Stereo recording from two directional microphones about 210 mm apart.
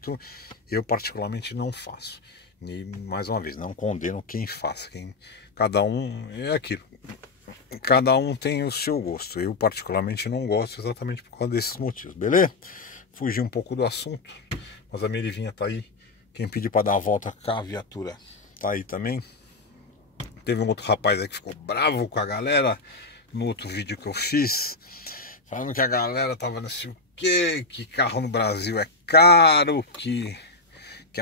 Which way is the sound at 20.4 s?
55° left (ahead or behind).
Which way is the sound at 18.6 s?
40° left (ahead or behind).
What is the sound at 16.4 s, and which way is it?
Speech, 50° left (ahead or behind).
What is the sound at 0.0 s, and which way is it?
Speech, 45° left (ahead or behind).